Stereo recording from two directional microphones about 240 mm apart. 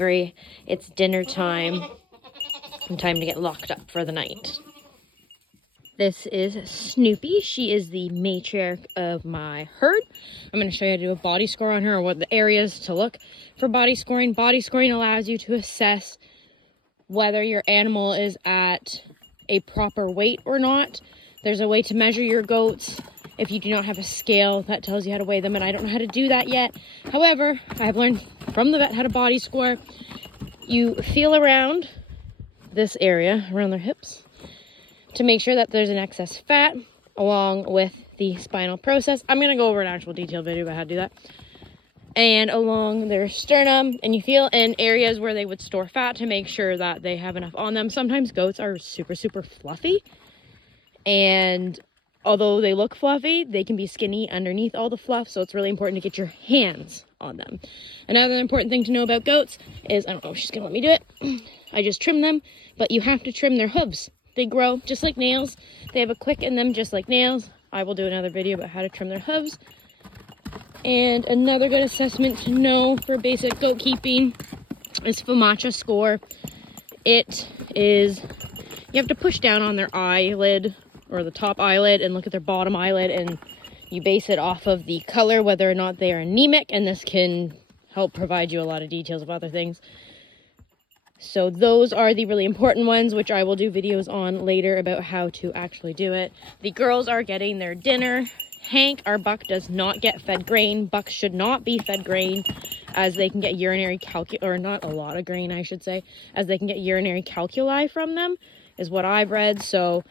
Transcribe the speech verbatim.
It's dinner time and time to get locked up for the night. This is Snoopy. She is the matriarch of my herd. I'm going to show you how to do a body score on her, or what the areas to look for body scoring. Body scoring allows you to assess whether your animal is at a proper weight or not. There's a way to measure your goats if you do not have a scale that tells you how to weigh them, and I don't know how to do that yet. However, I've learned from the vet how to body score. You feel around this area, around their hips, to make sure that there's an excess fat along with the spinal process. I'm going to go over an actual detailed video about how to do that. And along their sternum, and you feel in areas where they would store fat to make sure that they have enough on them. Sometimes goats are super, super fluffy, and although they look fluffy, they can be skinny underneath all the fluff, so it's really important to get your hands on them. Another important thing to know about goats is, I don't know if she's going to let me do it, I just trim them, but you have to trim their hooves. They grow just like nails. They have a quick in them just like nails. I will do another video about how to trim their hooves. And another good assessment to know for basic goat keeping is FAMACHA score. It is, you have to push down on their eyelid, or the top eyelid, and look at their bottom eyelid, and you base it off of the color, whether or not they are anemic, and this can help provide you a lot of details of other things. So those are the really important ones, which I will do videos on later about how to actually do it. The girls are getting their dinner. Hank, our buck, does not get fed grain. Bucks should not be fed grain, as they can get urinary calculi, or not a lot of grain, I should say, as they can get urinary calculi from them, is what I've read. So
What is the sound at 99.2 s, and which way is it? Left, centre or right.
Speech, left.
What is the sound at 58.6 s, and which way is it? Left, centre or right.
Speech, centre.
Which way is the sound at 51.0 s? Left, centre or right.
Centre.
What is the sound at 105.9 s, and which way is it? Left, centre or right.
Speech, left.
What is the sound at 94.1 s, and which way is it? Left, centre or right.
Speech, left.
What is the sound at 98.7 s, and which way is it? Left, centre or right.
Speech, centre.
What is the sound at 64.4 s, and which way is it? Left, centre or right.
Speech, left.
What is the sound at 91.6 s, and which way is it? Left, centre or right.
Speech, centre.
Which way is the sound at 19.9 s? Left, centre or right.
Left.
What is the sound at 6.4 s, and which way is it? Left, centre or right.
Speech, left.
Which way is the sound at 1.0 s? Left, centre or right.
Centre.